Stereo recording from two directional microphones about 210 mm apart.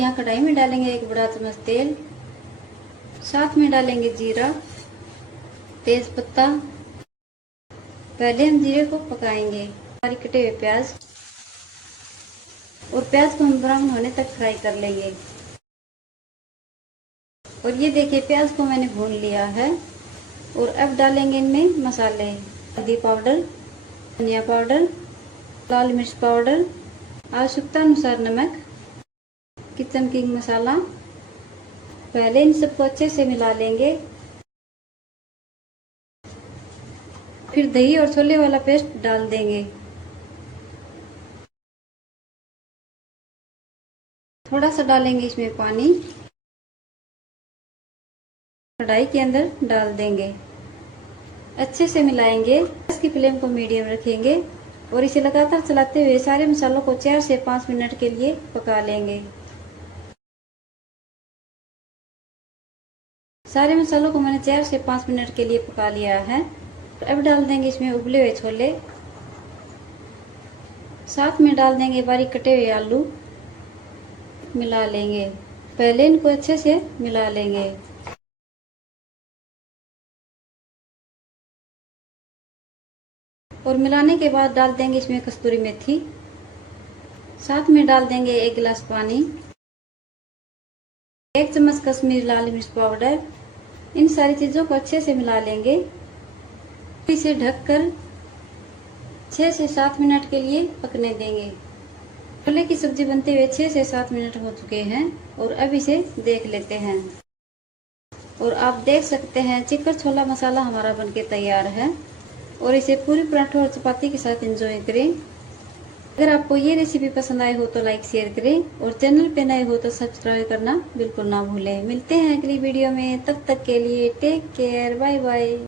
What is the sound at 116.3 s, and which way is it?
A woman's voice, 45° right (ahead or behind).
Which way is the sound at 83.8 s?
45° right (ahead or behind).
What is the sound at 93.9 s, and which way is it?
A woman's voice, 45° right (ahead or behind).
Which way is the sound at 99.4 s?
50° right (ahead or behind).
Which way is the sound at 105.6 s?
45° right (ahead or behind).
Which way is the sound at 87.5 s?
45° right (ahead or behind).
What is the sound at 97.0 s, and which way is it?
A woman's voice, 45° right (ahead or behind).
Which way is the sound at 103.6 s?
45° right (ahead or behind).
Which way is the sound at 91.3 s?
45° right (ahead or behind).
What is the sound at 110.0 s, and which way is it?
A woman's voice, 45° right (ahead or behind).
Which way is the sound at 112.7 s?
45° right (ahead or behind).